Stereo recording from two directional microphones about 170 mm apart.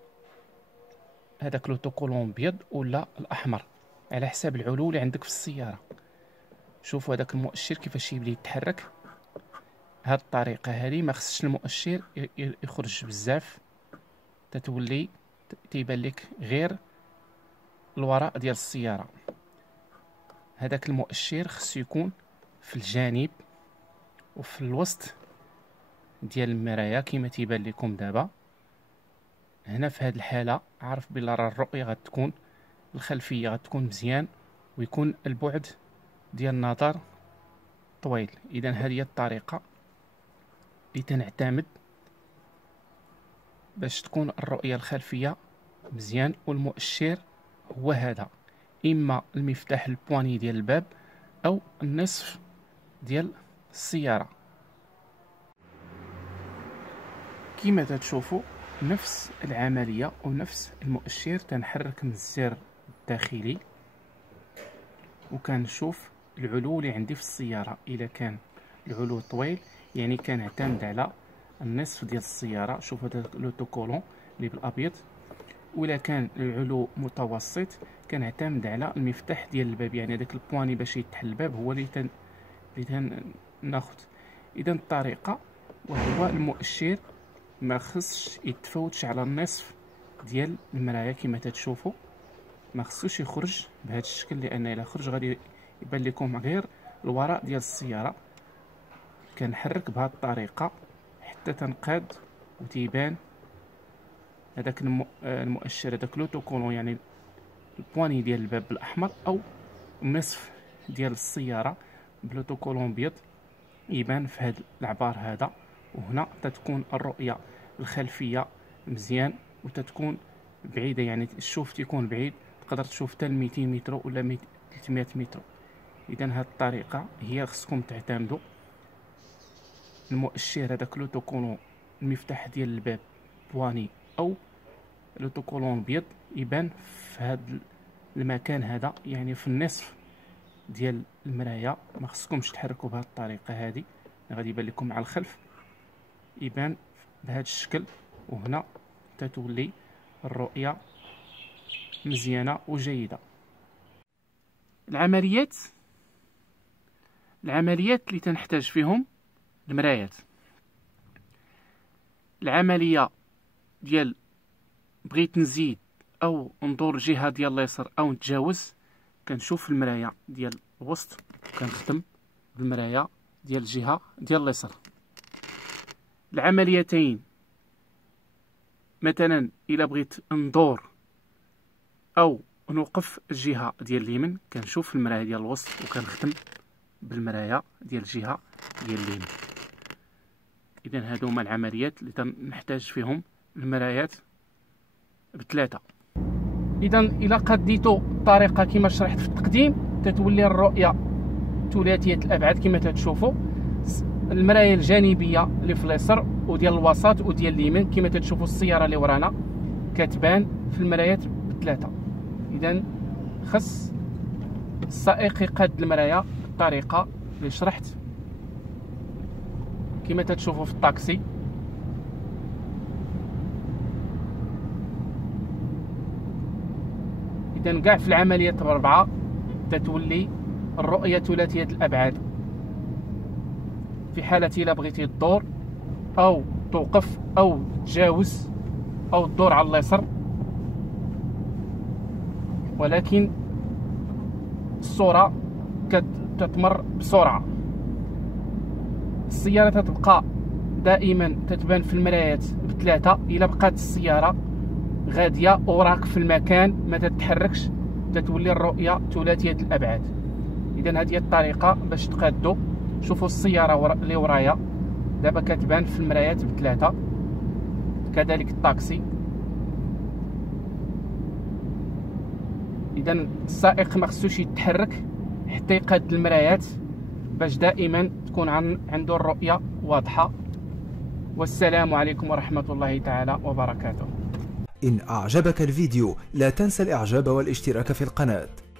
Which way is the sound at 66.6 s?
15° left (ahead or behind).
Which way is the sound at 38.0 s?
Centre (ahead or behind).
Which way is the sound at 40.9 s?
Centre (ahead or behind).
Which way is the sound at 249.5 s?
20° left (ahead or behind).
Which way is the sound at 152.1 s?
15° left (ahead or behind).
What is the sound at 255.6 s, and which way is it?
Speech, 20° left (ahead or behind).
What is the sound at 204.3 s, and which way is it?
Speech, 20° left (ahead or behind).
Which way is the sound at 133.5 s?
10° left (ahead or behind).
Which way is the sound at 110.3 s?
10° left (ahead or behind).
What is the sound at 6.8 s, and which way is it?
Speech, centre (ahead or behind).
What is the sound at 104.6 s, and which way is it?
Speech, 10° left (ahead or behind).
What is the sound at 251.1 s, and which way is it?
Speech, 20° left (ahead or behind).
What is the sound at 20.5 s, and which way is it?
Speech, centre (ahead or behind).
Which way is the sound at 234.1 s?
20° left (ahead or behind).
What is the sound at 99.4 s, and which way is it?
Speech, 15° left (ahead or behind).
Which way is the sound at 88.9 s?
15° left (ahead or behind).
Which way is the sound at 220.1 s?
20° left (ahead or behind).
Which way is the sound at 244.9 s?
20° left (ahead or behind).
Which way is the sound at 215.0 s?
20° left (ahead or behind).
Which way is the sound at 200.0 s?
20° left (ahead or behind).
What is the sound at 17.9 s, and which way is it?
Speech, centre (ahead or behind).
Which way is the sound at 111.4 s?
10° left (ahead or behind).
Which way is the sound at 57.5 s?
10° left (ahead or behind).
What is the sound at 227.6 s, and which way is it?
Speech, 20° left (ahead or behind).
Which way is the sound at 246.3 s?
20° left (ahead or behind).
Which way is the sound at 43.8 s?
Centre (ahead or behind).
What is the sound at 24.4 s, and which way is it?
Speech, centre (ahead or behind).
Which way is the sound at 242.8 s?
20° left (ahead or behind).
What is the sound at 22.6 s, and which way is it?
Speech, centre (ahead or behind).